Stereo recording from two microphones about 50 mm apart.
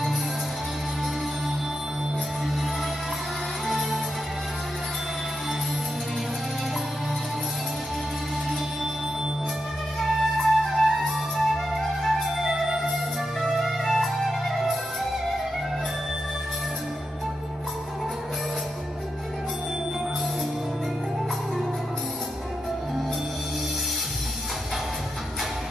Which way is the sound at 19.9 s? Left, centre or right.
Centre.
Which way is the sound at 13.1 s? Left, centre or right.
Centre.